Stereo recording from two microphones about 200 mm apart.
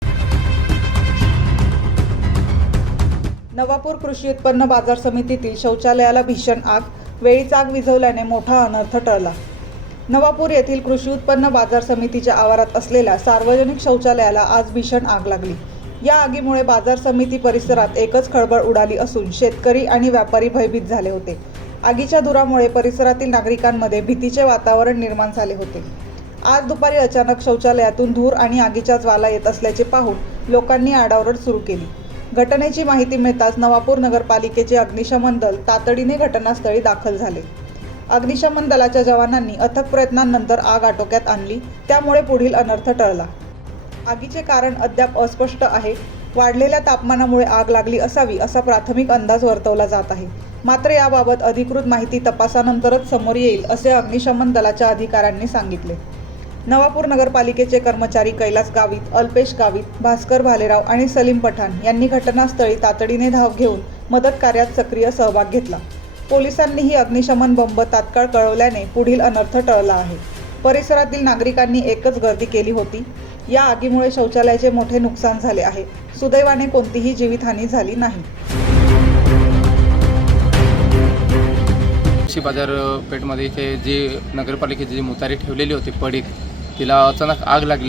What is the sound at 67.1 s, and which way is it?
A woman's voice, 30° left (ahead or behind).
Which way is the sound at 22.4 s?
45° left (ahead or behind).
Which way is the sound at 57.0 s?
45° left (ahead or behind).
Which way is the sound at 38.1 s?
45° left (ahead or behind).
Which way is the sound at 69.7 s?
50° left (ahead or behind).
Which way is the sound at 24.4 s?
45° left (ahead or behind).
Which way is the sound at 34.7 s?
30° left (ahead or behind).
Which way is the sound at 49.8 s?
50° left (ahead or behind).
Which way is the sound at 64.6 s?
30° left (ahead or behind).